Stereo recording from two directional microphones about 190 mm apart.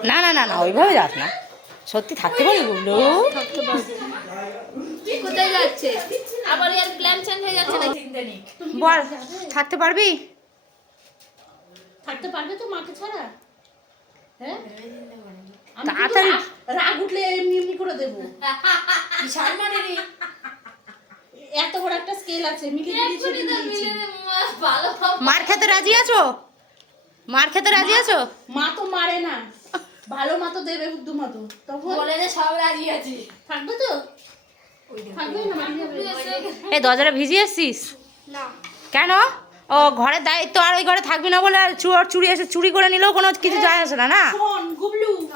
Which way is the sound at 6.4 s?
30° left (ahead or behind).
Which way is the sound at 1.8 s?
Centre (ahead or behind).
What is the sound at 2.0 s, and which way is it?
Speech, 15° left (ahead or behind).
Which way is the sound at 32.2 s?
40° right (ahead or behind).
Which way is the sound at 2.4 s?
25° left (ahead or behind).